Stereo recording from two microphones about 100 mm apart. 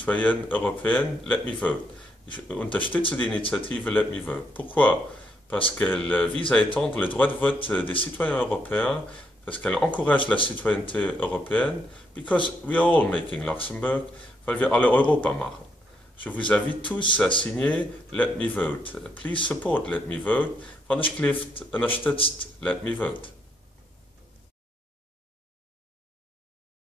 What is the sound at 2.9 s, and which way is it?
Speech, 20° left (ahead or behind).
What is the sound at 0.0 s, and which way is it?
Speech, 15° left (ahead or behind).